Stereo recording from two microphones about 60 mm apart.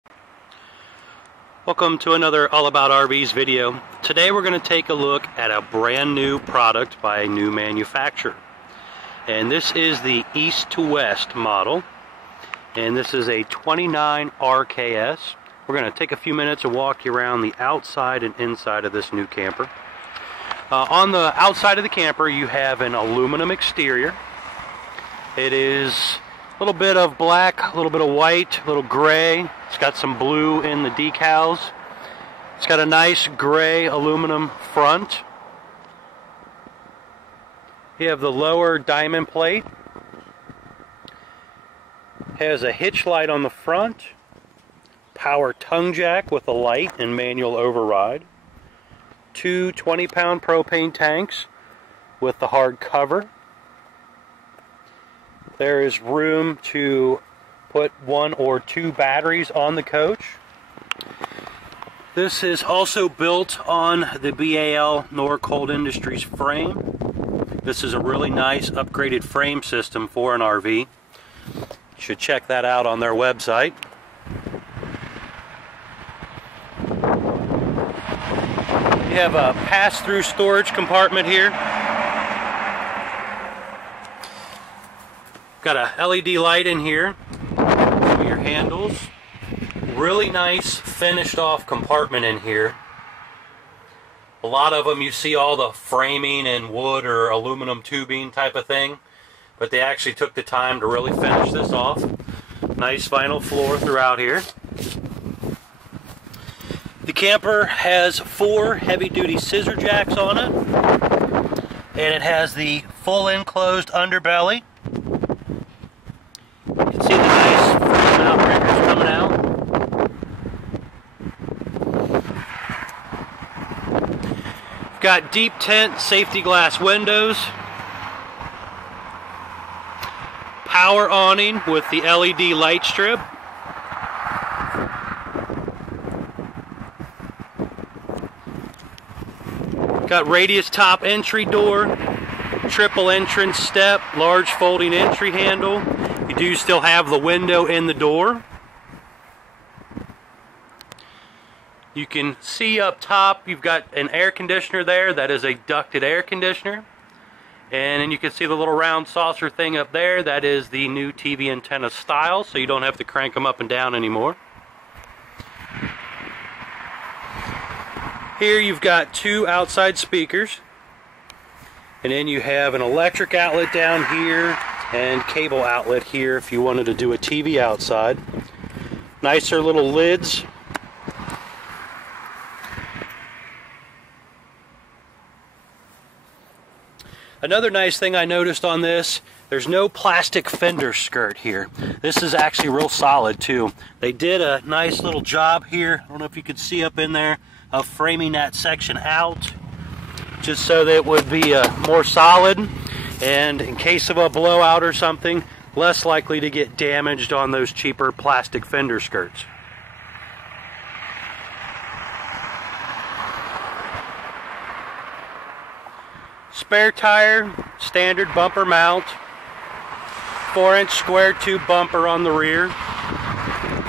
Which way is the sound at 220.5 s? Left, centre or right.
Centre.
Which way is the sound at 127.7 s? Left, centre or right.
Centre.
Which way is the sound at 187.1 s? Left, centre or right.
Centre.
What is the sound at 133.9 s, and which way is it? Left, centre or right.
Vehicle, centre.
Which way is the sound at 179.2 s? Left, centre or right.
Centre.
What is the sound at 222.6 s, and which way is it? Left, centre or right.
Vehicle, centre.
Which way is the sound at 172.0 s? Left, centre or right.
Centre.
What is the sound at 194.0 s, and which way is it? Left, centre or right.
Speech, centre.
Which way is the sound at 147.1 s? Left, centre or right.
Centre.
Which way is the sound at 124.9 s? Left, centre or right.
Centre.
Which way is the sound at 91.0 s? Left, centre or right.
Left.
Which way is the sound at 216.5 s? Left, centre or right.
Centre.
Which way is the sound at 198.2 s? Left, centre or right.
Right.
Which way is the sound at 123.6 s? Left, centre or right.
Left.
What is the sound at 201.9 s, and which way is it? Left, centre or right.
Speech, left.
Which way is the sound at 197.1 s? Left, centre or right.
Right.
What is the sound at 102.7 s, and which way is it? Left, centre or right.
Speech, left.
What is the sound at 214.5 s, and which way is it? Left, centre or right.
Vehicle, centre.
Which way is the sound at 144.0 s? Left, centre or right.
Centre.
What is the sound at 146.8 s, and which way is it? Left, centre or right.
Speech, centre.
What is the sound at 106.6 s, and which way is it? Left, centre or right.
Speech, centre.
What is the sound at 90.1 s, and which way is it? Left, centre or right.
Speech, left.